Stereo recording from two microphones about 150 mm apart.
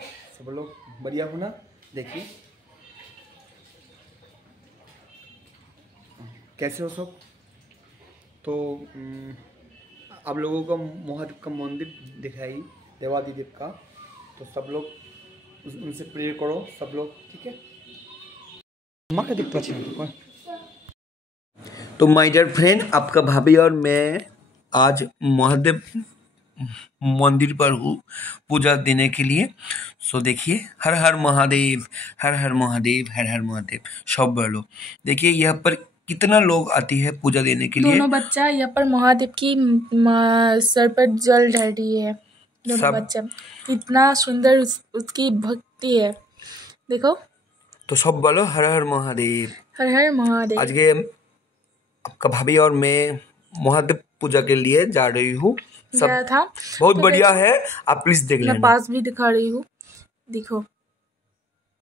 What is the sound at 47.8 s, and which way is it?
Speech, 20° left (ahead or behind).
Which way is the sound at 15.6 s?
15° right (ahead or behind).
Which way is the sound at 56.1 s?
20° right (ahead or behind).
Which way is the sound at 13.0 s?
25° right (ahead or behind).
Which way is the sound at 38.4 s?
10° right (ahead or behind).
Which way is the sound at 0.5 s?
25° right (ahead or behind).